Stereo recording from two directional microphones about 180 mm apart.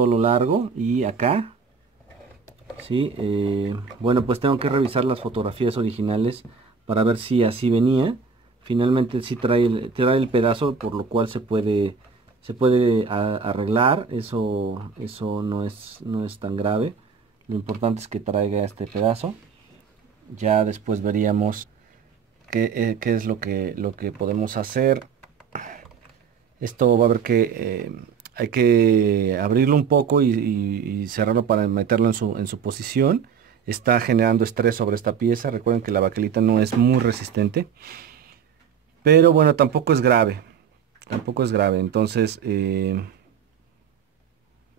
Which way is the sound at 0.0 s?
35° right (ahead or behind).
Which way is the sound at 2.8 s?
30° right (ahead or behind).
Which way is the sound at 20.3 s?
40° right (ahead or behind).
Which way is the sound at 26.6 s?
50° right (ahead or behind).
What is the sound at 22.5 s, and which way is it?
Speech, 50° right (ahead or behind).